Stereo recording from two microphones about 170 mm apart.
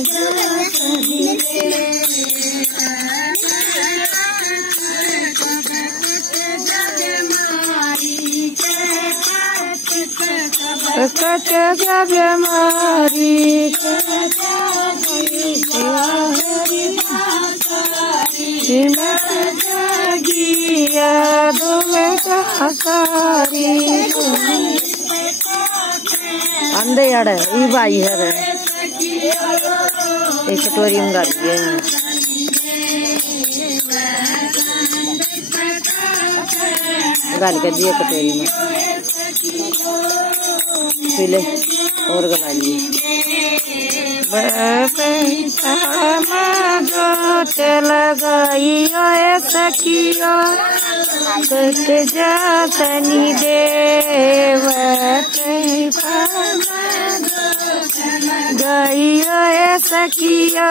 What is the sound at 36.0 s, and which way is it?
Music, 50° left (ahead or behind).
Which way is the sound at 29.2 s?
40° left (ahead or behind).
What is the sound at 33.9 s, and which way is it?
Music, 55° left (ahead or behind).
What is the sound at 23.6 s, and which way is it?
Music, 25° left (ahead or behind).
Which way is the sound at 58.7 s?
10° right (ahead or behind).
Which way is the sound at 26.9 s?
15° left (ahead or behind).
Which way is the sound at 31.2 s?
45° left (ahead or behind).